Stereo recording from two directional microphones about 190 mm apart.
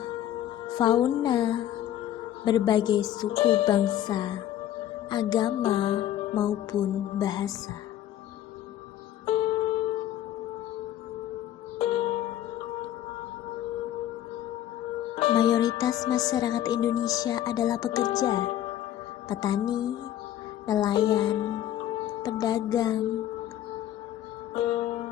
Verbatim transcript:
fauna, berbagai suku bangsa, agama maupun bahasa. Mayoritas masyarakat Indonesia adalah pekerja, petani, nelayan, pedagang,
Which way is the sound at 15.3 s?
20° left (ahead or behind).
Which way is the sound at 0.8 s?
20° left (ahead or behind).